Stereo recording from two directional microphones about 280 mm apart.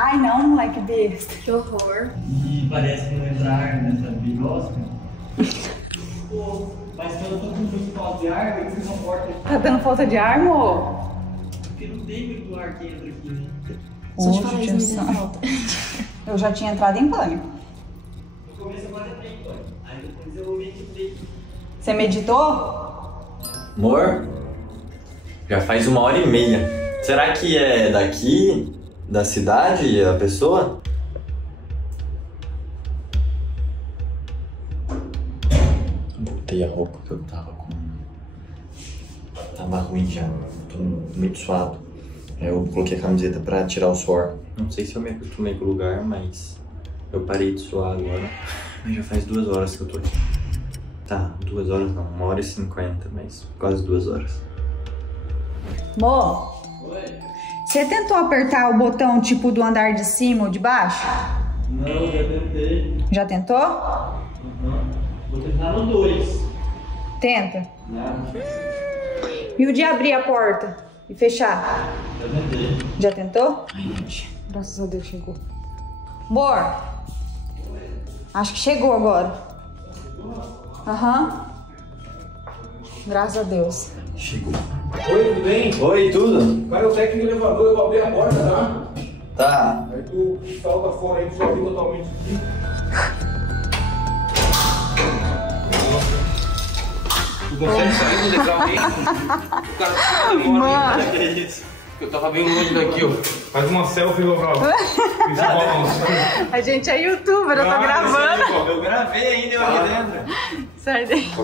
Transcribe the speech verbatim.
Ai não, moleque besta. Que horror. E parece que não entrar nessa birosca. Pô, mas que eu tô com muito falta de ar, eu fiz uma porta. Tá dando falta de ar, amor? Porque não tem muito ar que entra aqui, né? Só te falar isso, me dá falta. Eu já tinha entrado em pânico. No começo eu quase entrei em pânico. Aí depois eu meditei. Você meditou? Amor, já faz uma hora e meia. Será que é daqui, da cidade, a pessoa? Eu botei a roupa que eu tava com... Tava ruim já, tô muito suado. Eu coloquei a camiseta pra tirar o suor. Não sei se eu me acostumei com o lugar, mas eu parei de suar agora. Mas já faz duas horas que eu tô aqui. Tá, duas horas não, uma hora e cinquenta, mas quase duas horas. Mo, oi? Você tentou apertar o botão tipo do andar de cima ou de baixo? Não, já tentei. Já tentou? Uhum. Vou tentar no dois. Tenta. Não. E o de abrir a porta e fechar? Já tentei. Já tentou? Ai, gente, graças a Deus chegou. Amor, acho que chegou agora. Aham. Uhum. Graças a Deus. Chegou. Oi, tudo bem? Oi, tudo? Cara, eu sei que no elevador eu vou abrir a porta, tá? Tá. Aí tu salta fora aí, tu já abriu totalmente aqui. Tu consegue sair do degrau bem? O cara tá demorando ainda, que é isso? Eu tava bem longe daqui, ó. Faz uma selfie, Local. A gente é youtuber, eu tô ah, gravando. Eu gravei ainda, eu aqui dentro. Sai daí.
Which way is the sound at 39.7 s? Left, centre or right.
Centre.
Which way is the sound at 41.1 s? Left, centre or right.
Centre.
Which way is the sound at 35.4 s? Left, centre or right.
Centre.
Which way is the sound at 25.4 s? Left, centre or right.
Centre.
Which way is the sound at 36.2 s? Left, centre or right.
Centre.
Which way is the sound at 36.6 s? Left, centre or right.
Centre.